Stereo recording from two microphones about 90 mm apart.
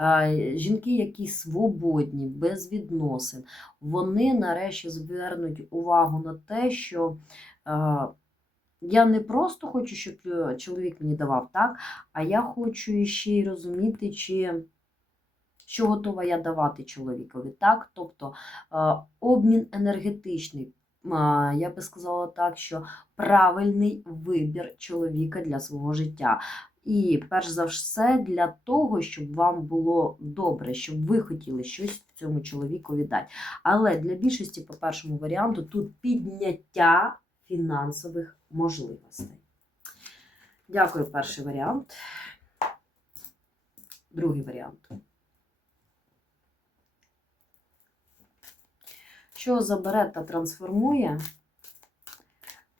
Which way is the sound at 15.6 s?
20° left (ahead or behind).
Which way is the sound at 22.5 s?
20° left (ahead or behind).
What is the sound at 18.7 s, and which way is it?
Speech, 10° left (ahead or behind).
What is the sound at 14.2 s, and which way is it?
Speech, 25° left (ahead or behind).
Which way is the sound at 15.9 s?
5° left (ahead or behind).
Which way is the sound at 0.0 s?
10° left (ahead or behind).